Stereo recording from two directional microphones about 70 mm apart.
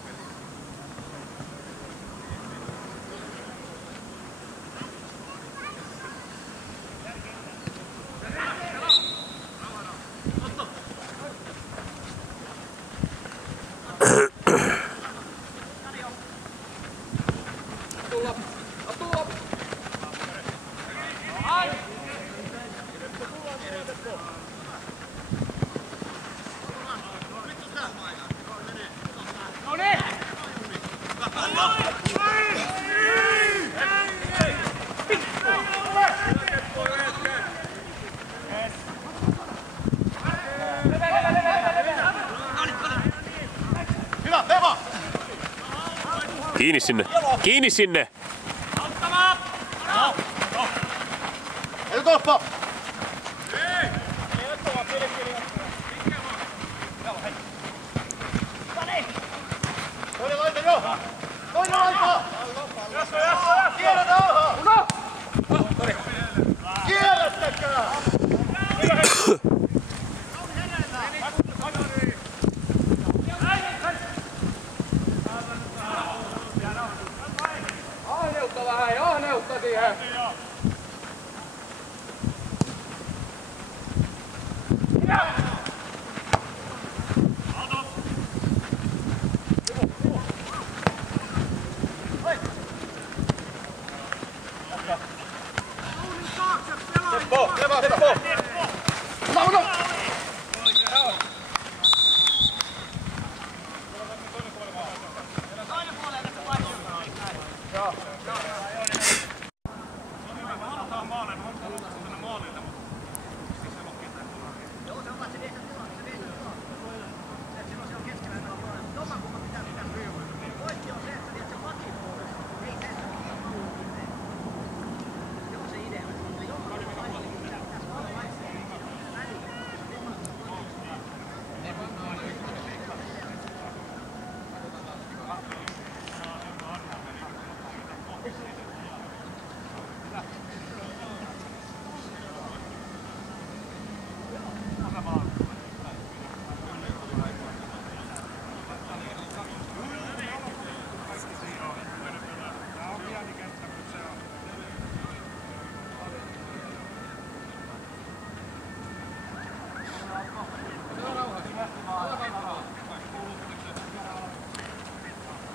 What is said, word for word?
Kiinni sinne! Kiinni sinne! Koppa! Ahneutta vähän, ahneutta siihen! Teppo, leva, teppo! Uno, uno!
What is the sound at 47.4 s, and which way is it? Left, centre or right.
Speech, centre.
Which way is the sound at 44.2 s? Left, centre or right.
Centre.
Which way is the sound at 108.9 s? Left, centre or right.
Centre.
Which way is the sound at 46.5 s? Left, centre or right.
Centre.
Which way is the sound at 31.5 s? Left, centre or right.
Centre.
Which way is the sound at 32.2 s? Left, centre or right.
Right.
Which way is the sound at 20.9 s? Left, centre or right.
Right.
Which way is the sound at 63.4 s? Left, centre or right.
Centre.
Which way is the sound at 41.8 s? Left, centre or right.
Right.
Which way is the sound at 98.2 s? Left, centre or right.
Centre.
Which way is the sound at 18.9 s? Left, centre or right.
Centre.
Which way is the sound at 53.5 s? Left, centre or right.
Centre.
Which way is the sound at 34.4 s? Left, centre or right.
Centre.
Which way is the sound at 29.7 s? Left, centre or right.
Centre.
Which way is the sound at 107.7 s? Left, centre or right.
Centre.